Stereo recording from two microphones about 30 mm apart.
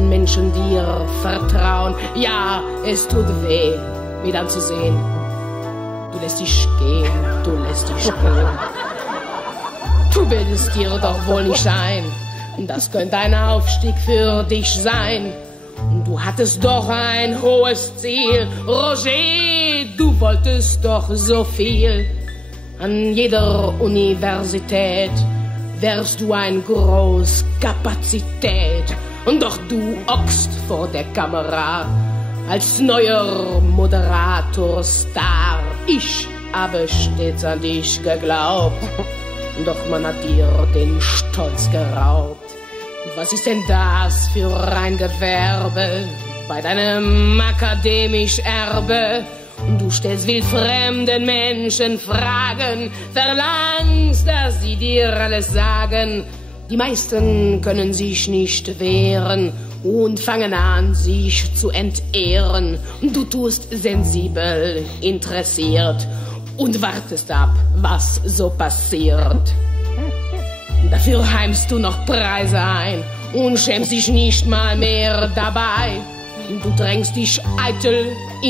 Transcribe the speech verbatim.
Menschen dir vertrauen. Ja, es tut weh, mich dann zu sehen. Du lässt dich gehen, du lässt dich gehen. Du bildest dir doch wohl nicht ein, das könnte ein Aufstieg für dich sein. Du hattest doch ein hohes Ziel, Roger, du wolltest doch so viel. An jeder Universität wärst du ein Großkapazität. Und doch du hockst vor der Kamera als neuer Moderator-Star. Ich habe stets an dich geglaubt, doch man hat dir den Stolz geraubt. Was ist denn das für ein Gewerbe bei deinem akademisch Erbe? Du stellst wildfremden Menschen Fragen, verlangst, dass sie dir alles sagen. Die meisten können sich nicht wehren und fangen an, sich zu entehren. Du tust sensibel, interessiert und wartest ab, was so passiert. Dafür heimst du noch Preise ein und schämst dich nicht mal mehr dabei. Du drängst dich eitel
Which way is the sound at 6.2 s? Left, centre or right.
Left.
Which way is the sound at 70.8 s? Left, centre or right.
Left.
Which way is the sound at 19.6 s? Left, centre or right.
Left.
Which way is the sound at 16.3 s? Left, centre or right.
Left.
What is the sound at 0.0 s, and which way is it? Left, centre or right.
Speech, left.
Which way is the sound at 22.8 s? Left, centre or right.
Left.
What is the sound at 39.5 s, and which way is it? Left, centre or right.
Music, left.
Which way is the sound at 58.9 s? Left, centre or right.
Left.